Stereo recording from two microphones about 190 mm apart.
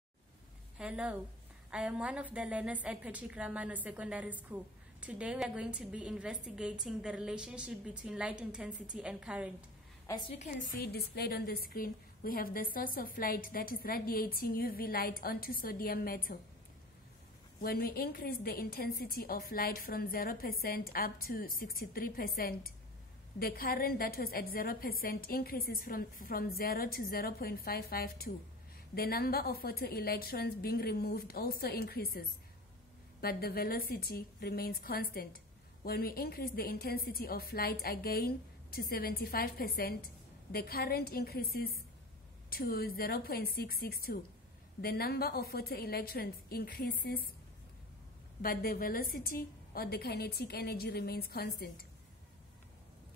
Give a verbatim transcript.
Hello, I am one of the learners at Patrick Ramano Secondary School. Today we are going to be investigating the relationship between light intensity and current. As we can see displayed on the screen, we have the source of light that is radiating U V light onto sodium metal. When we increase the intensity of light from zero percent up to sixty-three percent, the current that was at zero percent increases from, from zero to zero point five five two. The number of photoelectrons being removed also increases, but the velocity remains constant. When we increase the intensity of light again to seventy-five percent, the current increases to zero point six six two. The number of photoelectrons increases, but the velocity or the kinetic energy remains constant.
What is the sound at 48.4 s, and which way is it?
A woman's voice, 50° left (ahead or behind).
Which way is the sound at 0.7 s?
5° right (ahead or behind).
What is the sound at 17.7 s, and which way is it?
A woman's voice, 55° left (ahead or behind).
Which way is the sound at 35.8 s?
50° left (ahead or behind).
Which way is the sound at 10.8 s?
55° left (ahead or behind).